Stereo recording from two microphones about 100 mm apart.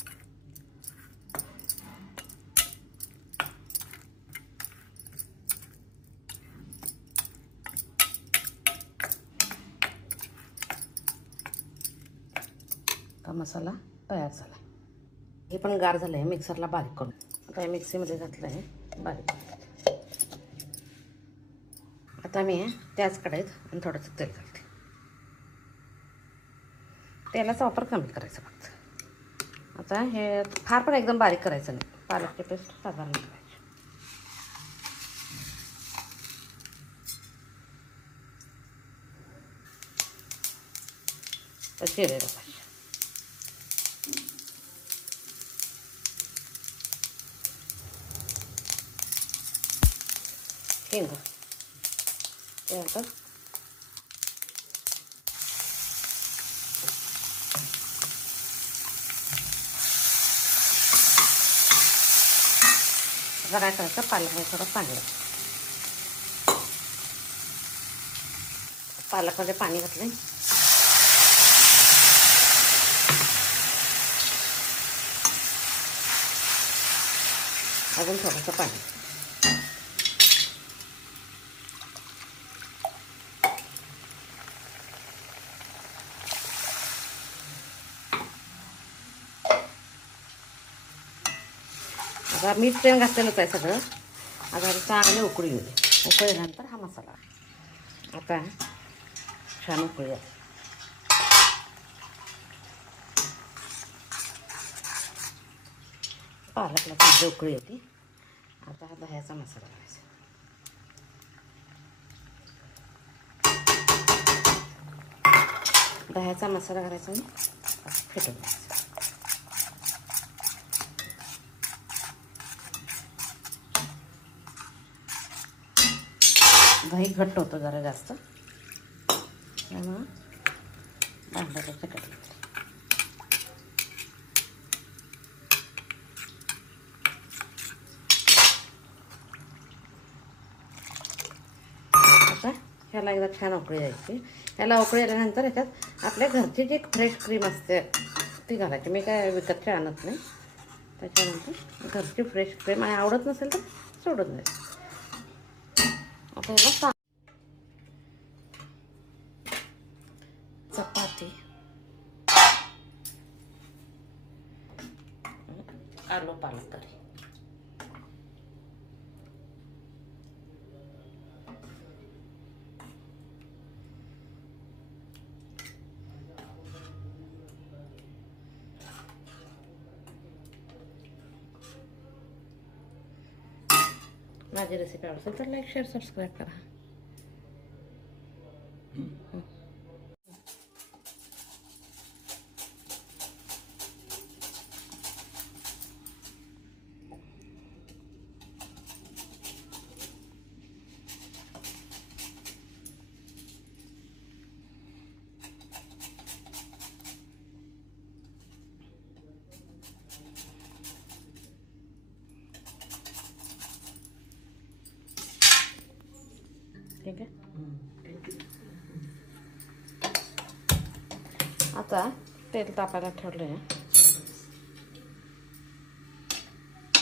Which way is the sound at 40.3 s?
5° right (ahead or behind).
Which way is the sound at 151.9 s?
30° left (ahead or behind).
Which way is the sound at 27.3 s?
5° right (ahead or behind).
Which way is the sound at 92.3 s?
25° left (ahead or behind).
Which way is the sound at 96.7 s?
30° left (ahead or behind).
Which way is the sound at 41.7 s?
Centre (ahead or behind).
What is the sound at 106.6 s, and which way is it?
Speech, 15° left (ahead or behind).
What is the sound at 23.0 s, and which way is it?
Speech, centre (ahead or behind).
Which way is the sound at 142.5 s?
20° left (ahead or behind).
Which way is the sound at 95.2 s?
Centre (ahead or behind).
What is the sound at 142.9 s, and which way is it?
Speech, 25° left (ahead or behind).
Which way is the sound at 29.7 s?
10° left (ahead or behind).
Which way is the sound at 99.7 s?
Centre (ahead or behind).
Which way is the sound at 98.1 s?
10° left (ahead or behind).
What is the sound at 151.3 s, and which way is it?
Speech, 25° right (ahead or behind).